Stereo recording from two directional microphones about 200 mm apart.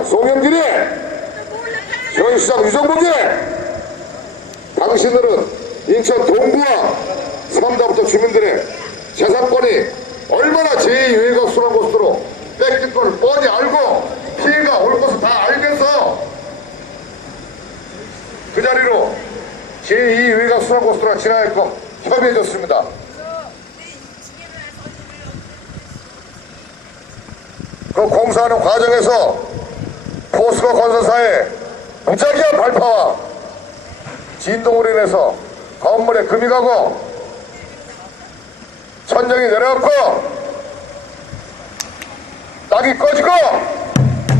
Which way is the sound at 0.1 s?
35° left (ahead or behind).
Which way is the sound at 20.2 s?
55° left (ahead or behind).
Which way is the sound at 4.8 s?
40° left (ahead or behind).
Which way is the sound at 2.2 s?
25° left (ahead or behind).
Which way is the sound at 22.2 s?
35° left (ahead or behind).